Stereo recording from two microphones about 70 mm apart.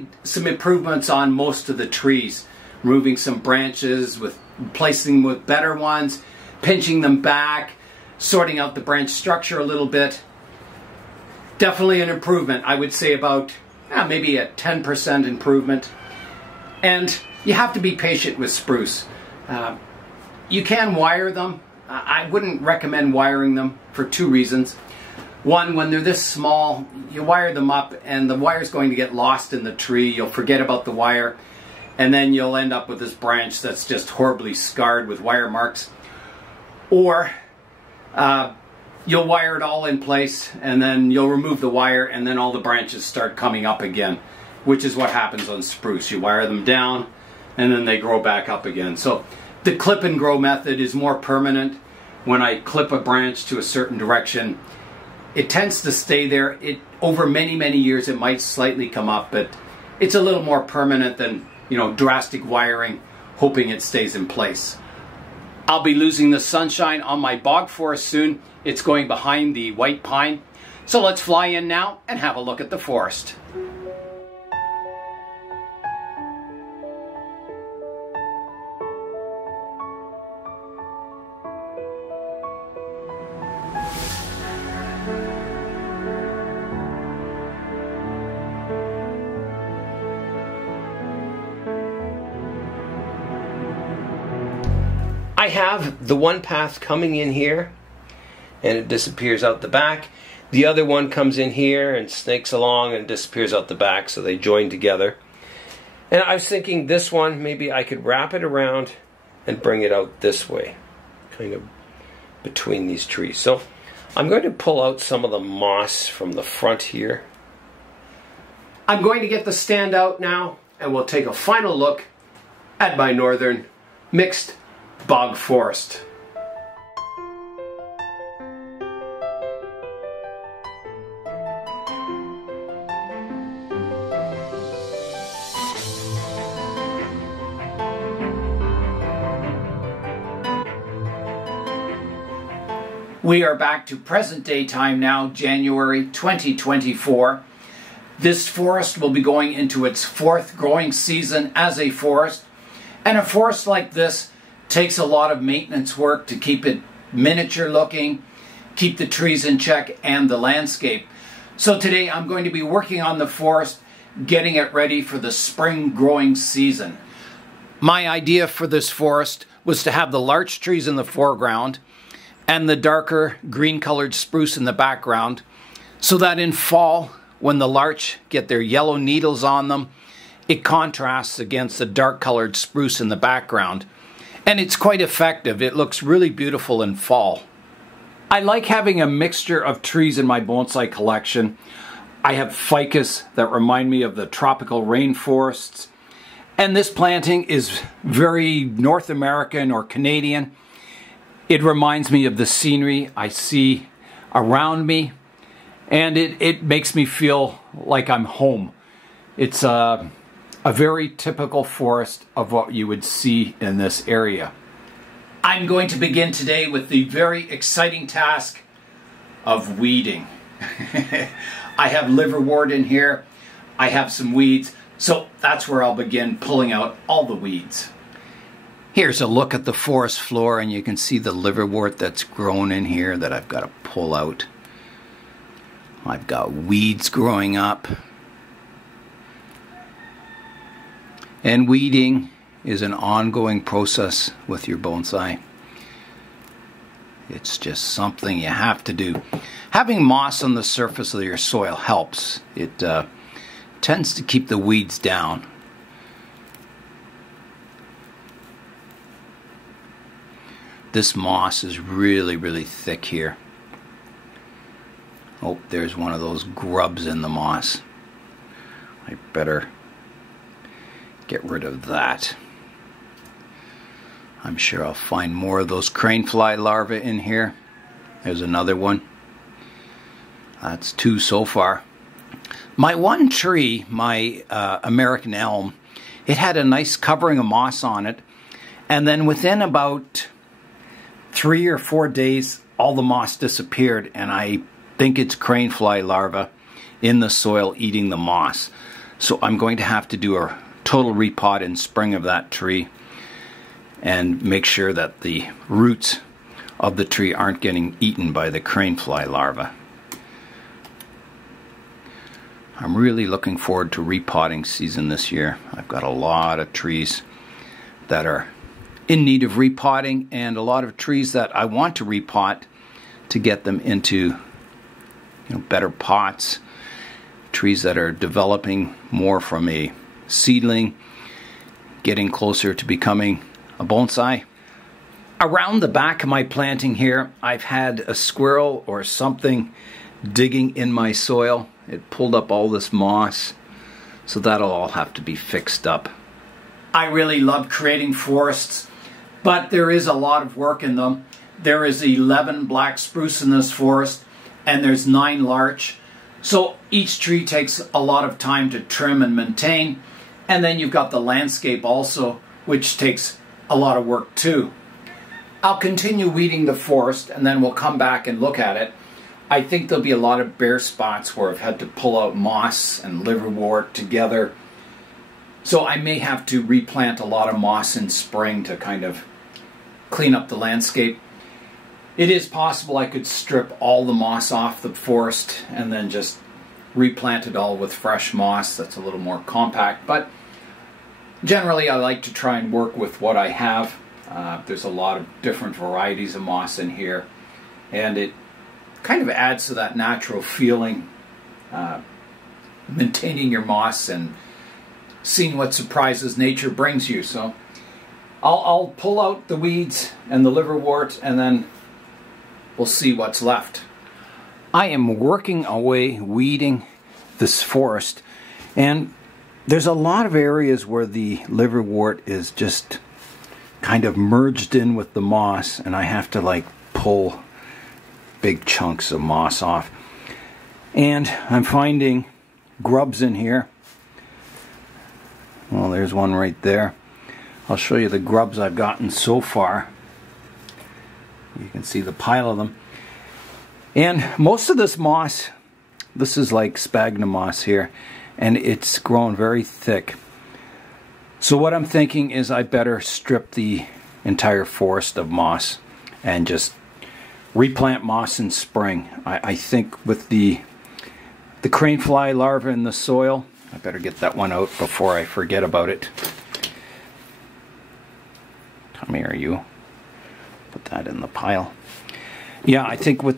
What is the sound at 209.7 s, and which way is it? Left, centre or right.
Speech, left.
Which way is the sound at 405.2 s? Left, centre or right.
Left.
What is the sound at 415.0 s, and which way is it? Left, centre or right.
Speech, left.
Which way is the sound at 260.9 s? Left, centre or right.
Centre.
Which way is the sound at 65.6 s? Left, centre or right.
Left.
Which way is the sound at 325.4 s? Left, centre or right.
Centre.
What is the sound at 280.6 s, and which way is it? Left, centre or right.
Speech, centre.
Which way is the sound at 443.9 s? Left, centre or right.
Left.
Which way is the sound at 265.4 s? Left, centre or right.
Centre.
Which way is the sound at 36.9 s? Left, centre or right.
Left.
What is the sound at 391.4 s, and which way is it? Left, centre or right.
Speech, left.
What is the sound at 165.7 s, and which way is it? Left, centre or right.
A man's voice, centre.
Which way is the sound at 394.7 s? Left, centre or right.
Left.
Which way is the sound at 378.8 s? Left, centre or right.
Left.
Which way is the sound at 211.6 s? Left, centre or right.
Left.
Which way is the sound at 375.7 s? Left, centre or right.
Left.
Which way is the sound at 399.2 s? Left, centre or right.
Left.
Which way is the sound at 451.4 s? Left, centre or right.
Left.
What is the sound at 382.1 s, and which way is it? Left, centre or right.
Speech, left.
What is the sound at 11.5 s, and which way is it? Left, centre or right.
Speech, left.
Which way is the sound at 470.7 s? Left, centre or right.
Centre.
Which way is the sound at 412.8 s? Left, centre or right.
Left.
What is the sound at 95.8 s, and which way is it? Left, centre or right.
Speech, centre.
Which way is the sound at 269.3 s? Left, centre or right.
Centre.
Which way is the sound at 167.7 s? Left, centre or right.
Centre.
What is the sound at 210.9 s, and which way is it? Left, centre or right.
Speech, centre.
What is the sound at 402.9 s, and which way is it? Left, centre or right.
Speech, left.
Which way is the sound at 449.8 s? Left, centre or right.
Left.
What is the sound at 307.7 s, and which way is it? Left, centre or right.
Speech, centre.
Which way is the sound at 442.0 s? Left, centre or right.
Centre.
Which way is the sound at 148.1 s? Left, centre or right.
Centre.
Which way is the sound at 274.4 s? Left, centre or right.
Centre.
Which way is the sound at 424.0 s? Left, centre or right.
Centre.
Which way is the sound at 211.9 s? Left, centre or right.
Left.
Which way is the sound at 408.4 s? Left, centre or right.
Left.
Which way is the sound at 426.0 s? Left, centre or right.
Left.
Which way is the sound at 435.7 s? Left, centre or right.
Left.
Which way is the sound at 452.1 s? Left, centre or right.
Centre.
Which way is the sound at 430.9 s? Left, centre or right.
Left.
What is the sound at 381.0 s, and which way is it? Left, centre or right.
Speech, left.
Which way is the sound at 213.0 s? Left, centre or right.
Left.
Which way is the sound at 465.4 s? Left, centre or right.
Right.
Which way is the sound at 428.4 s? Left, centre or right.
Centre.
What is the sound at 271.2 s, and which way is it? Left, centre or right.
Speech, centre.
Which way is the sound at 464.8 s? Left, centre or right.
Centre.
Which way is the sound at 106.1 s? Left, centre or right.
Left.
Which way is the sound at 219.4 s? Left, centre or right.
Centre.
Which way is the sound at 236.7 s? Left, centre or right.
Centre.